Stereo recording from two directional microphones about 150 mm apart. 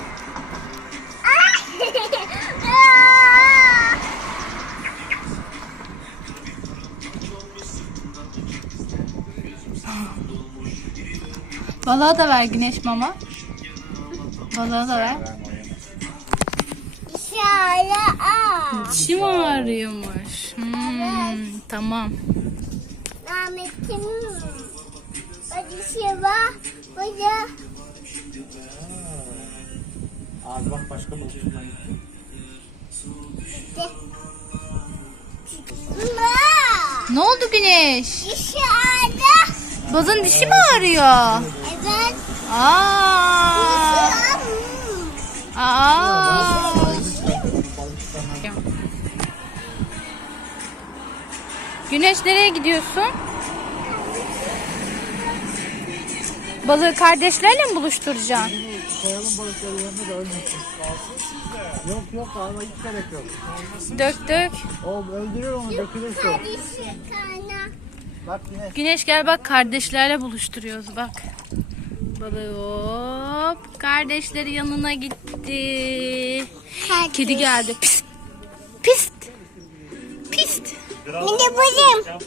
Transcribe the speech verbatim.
Balığa da ver Güneş mama. Balığa da ver. Dişim ağrıyormuş. Hmm, tamam. Ahmet'im. Dişi var. Burada. Ağzı bak başka bir şey var. Ne oldu Güneş? Dişi ağrıyor. Bazın dişi mi ağrıyor? Evet. Aa. Aa. Güneş nereye gidiyorsun? Balığı kardeşlerle mi buluşturacaksın? Koyalım balıkları yanına da ölmesin. Yok yok alma hiç gerek yok. Dök dök. O öldürür onu dökülür su. Bak Güneş. Güneş gel bak kardeşlerle buluşturuyoruz bak. Balığı hop. Kardeşleri yanına gitti. Kardeş. Kedi geldi. Pist. Pist. Pist. Bir de bulayım.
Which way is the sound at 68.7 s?
5° right (ahead or behind).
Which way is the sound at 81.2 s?
45° right (ahead or behind).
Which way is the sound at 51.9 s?
Centre (ahead or behind).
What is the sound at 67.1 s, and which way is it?
Child singing, 90° right.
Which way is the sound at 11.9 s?
20° right (ahead or behind).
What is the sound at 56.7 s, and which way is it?
Speech, 10° right (ahead or behind).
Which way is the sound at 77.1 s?
Centre (ahead or behind).